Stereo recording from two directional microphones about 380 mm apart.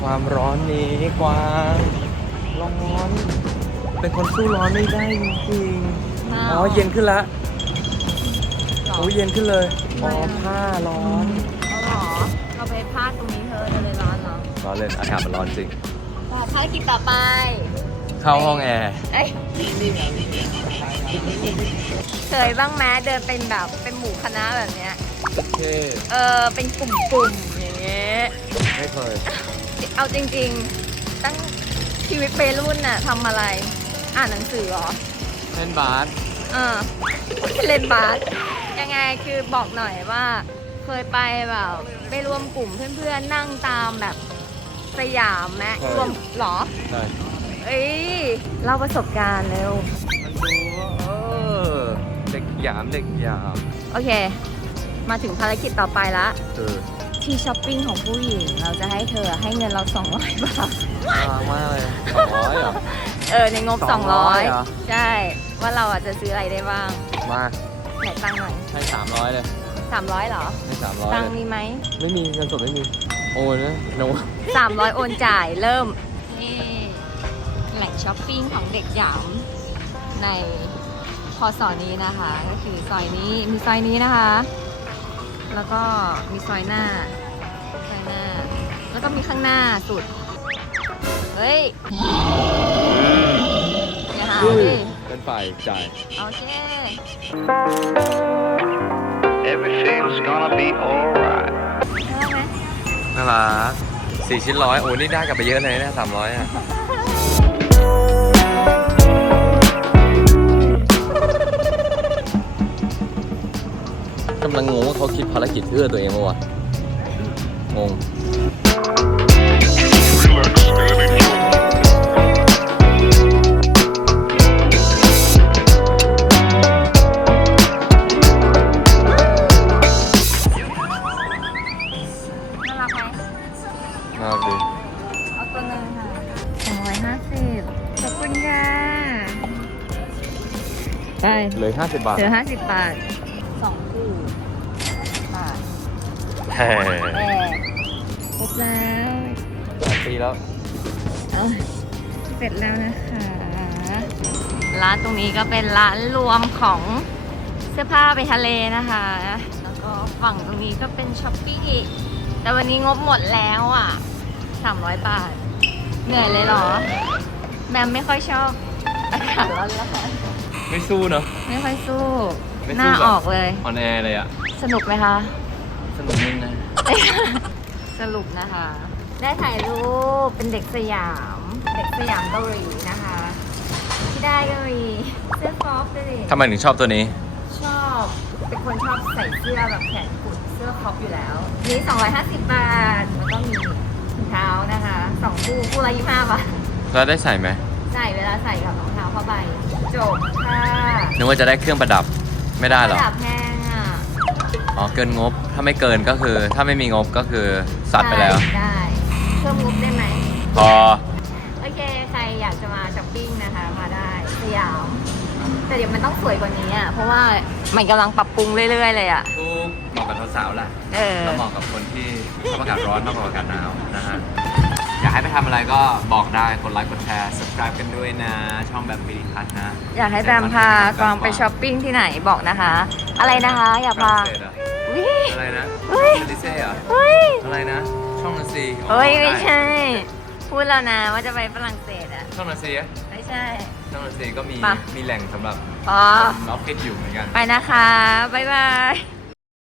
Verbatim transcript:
ความร้อนนี้กวางร้อนเป็นคนสู้ร้อนไม่ได้จริงๆอ๋อเย็นขึ้นละโอ้เย็นขึ้นเลยอ๋อผ้าร้อนอ๋อเหรอเราไปผ้าตรงนี้เธอเลยร้อนเหรอร้อนเลยอากาศมันร้อนจริงภารกิจต่อไปเข้าห้องแอร์เคยบ้างไหมเดินเป็นแบบเป็นหมู่คณะแบบเนี้ยโอเคเออเป็นกลุ่มๆอย่างเงี้ยไม่เคยเอาจริงๆตั้งชีวิตวัยรุ่นน่ะทำอะไรอ่านหนังสือเหรอเล่นบาสเออเล่นบาสยังไงคือบอกหน่อยว่าเคยไปแบบไปรวมกลุ่มเพื่อนๆนั่งตามแบบสยามไหมรวมหรอใช่เอ้ยเล่าประสบการณ์เร็วมันดูเออเด็กหยามเด็กหยามโอเคมาถึงภารกิจต่อไปละคือที่ช้อปปิ้งของผู้หญิงเราจะให้เธอให้เงินเราสองร้อยบาทมากมากเลยสองร้อยเหรอเออในงบสองร้อยใช่ว่าเราอาจจะซื้ออะไรได้บ้างมาไหนตังค์หน่อยให้สามร้อยเลยสามร้อยเหรอให้สามร้อยตังค์มีไหมไม่มีเงินสดไม่มีโอนนะโน้สามร้อยโอนจ่ายเริ่มนี่แหล่งช้อปปิ้งของเด็กหยามในพศนี้นะคะก็คือซอยนี้มีซอยนี้นะคะแล้วก็มีซอยหน้าซอยหน้าแล้วก็มีข้างหน้าสุดเฮ้ยอย่าหาดิเป็นฝ่ายจ่ายโอเค Everything's gonna be alright น่ารักสี่ชิ้นร้อยโอ้นี่ได้กลับไปเยอะเลยนะสามร้อยอ่ะกำลังงงว่าเขาคิดภารกิจเอื้อตัวเองมั้วะงงน่ารักไหมน่ารักดีเอาตัวนึงค่ะสองร้อยห้าสิบขอบคุณค่ะได้เลยห้าสิบบาทเหลือห้าสิบบาทสองคู่บาทแฮ่ครบแล้วแปดปีแล้วเสร็จแล้วนะคะร้านตรงนี้ก็เป็นร้านรวมของเสื้อผ้าไปทะเลนะคะแล้วก็ฝั่งตรงนี้ก็เป็นช้อปปี้แต่วันนี้งบหมดแล้วอ่ะสามร้อยบาทเหนื่อยเลยเหรอแบมไม่ค่อยชอบอากาศร้อนแล้วค่ะไม่สู้เนอะไม่ค่อยสู้หน้าออกเลยออนแอร์เลยอะสนุกไหมคะสนุกนิดนะสรุปนะคะได้ถ่ายรูปเป็นเด็กสยามเด็กสยามเกาหลีนะคะที่ได้ก็มีเสื้อฟอกด้วยทำไมถึงชอบตัวนี้ชอบเป็นคนชอบใส่เสื้อแบบแขนกุดเสื้อคอปอยู่แล้วนี่สองร้อยห้าสิบบาทแล้วก็มีถุงเท้านะคะสองคู่คู่ละยี่สิบห้าบาทแล้วได้ใส่ไหมใส่เวลาใส่กับรองเท้าผ้าใบจบค่ะนึกว่าจะได้เครื่องประดับไม่ได้หรอประดับแพงอ่ะอ๋อเกินงบถ้าไม่เกินก็คือถ้าไม่มีงบก็คือสัตว์ไปแล้วได้เพิ่มงบได้ไหมพอโอเคใครอยากจะมาช้อปปิ้งนะคะมาได้สยามแต่เดี๋ยวมันต้องสวยกว่านี้อ่ะเพราะว่ามันกำลังปรับปรุงเรื่อยๆเลยอ่ะถูกเหมาะกับสาวๆแหละแล้วเหมาะกับคนที่ชอบอากาศร้อนมากกว่าอากาศหนาวนะฮะอยากให้ไปทำอะไรก็บอกได้กดไลค์กดแชร์ subscribe กันด้วยนะช่องแบบมินิคัทนะอยากให้แบมพากวางไปช้อปปิ้งที่ไหนบอกนะคะอะไรนะคะอยากพาอะไรนะดิเซ่เหรออะไรนะช่องนาซีเฮ้ยไม่ใช่พูดแล้วนะว่าจะไปฝรั่งเศสอะช่องนาซีอะไม่ใช่ช่องนาซีก็มีมีแหล่งสำหรับล็อกเก็ตอยู่เหมือนกันไปนะคะบ๊ายบาย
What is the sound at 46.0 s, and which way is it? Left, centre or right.
Speech, centre.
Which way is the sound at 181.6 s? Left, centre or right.
Centre.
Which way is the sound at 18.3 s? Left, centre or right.
Centre.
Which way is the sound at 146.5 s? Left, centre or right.
Centre.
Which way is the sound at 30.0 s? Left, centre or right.
Centre.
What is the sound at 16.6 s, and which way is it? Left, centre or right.
Speech, centre.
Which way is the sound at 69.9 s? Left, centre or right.
Centre.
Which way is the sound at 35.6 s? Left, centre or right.
Centre.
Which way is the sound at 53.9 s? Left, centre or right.
Centre.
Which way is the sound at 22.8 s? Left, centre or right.
Centre.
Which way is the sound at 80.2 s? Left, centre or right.
Centre.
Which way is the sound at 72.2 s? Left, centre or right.
Centre.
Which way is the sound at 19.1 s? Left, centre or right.
Right.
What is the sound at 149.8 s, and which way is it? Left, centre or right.
Music, centre.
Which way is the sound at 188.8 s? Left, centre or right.
Centre.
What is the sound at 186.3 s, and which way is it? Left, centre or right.
Car alarm, centre.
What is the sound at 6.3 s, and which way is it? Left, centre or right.
Speech, centre.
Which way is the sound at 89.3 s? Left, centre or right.
Centre.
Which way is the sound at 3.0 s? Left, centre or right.
Centre.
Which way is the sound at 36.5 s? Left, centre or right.
Centre.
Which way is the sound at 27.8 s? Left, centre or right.
Centre.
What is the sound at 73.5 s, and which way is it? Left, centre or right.
Speech, centre.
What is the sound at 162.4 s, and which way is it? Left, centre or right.
A woman's voice, centre.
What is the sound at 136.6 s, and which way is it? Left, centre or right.
Music, centre.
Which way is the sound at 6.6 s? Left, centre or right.
Centre.